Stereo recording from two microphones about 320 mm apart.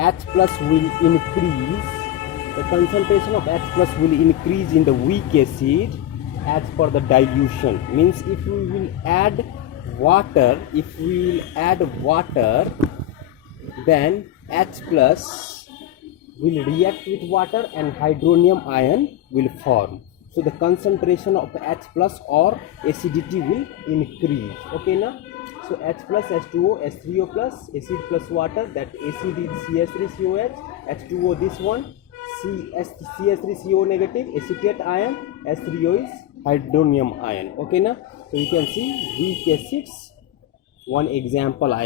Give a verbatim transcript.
H plus will increase, the concentration of H plus will increase in the weak acid as per the dilution. Means if we will add water, if we will add water, then H plus will react with water and hydronium ion will form. So the concentration of H plus or acidity will increase. Okay na? So H plus, H two O, H three O plus, acid plus water, that acid is C H three C O H, H two O this one, C H three C O negative, acetate ion, H three O is hydronium ion. Okay na? So you can see weak acids, one example I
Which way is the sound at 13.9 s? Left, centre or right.
Left.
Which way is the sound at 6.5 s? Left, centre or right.
Left.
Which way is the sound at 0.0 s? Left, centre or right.
Left.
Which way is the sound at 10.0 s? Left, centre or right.
Left.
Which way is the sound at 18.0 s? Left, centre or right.
Left.